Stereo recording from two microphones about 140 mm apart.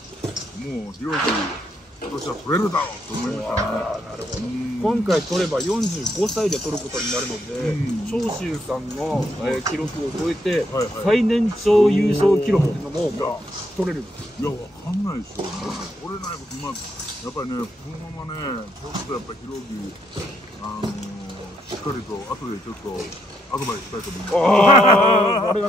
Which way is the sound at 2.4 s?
20° left (ahead or behind).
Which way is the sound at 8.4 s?
Centre (ahead or behind).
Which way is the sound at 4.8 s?
Centre (ahead or behind).